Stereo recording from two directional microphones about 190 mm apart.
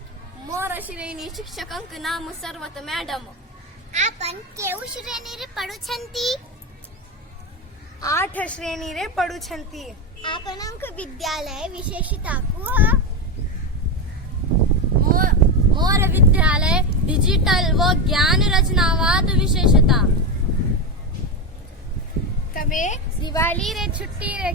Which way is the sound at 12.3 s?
10° right (ahead or behind).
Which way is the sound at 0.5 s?
10° right (ahead or behind).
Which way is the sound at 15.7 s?
20° right (ahead or behind).